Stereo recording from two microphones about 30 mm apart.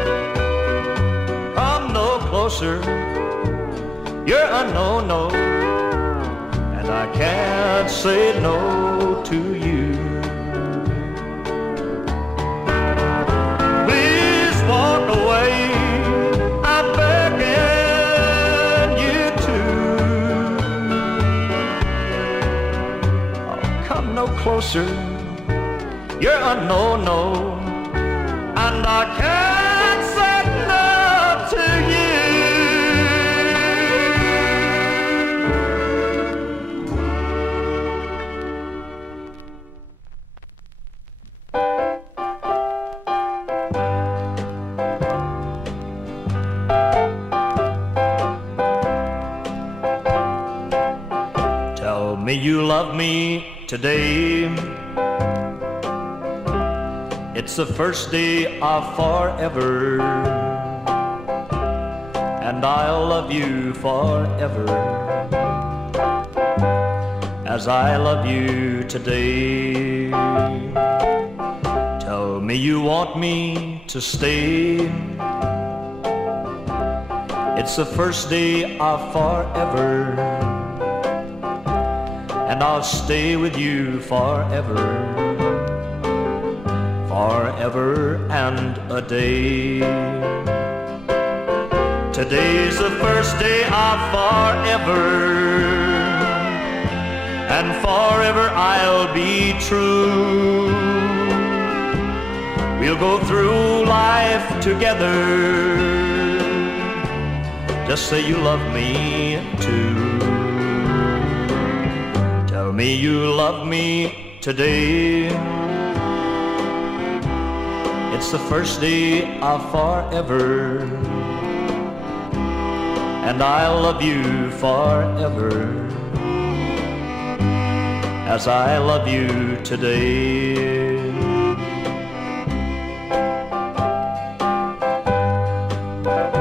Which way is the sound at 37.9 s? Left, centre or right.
Left.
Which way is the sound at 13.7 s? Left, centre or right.
Right.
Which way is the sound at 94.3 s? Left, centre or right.
Right.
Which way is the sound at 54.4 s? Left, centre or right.
Centre.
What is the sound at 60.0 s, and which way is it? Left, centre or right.
Music, centre.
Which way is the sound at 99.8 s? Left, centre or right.
Centre.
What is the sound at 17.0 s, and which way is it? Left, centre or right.
Music, right.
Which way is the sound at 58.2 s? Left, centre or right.
Centre.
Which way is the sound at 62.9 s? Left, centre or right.
Centre.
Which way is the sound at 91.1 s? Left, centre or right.
Centre.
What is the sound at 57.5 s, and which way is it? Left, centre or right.
A man's voice, centre.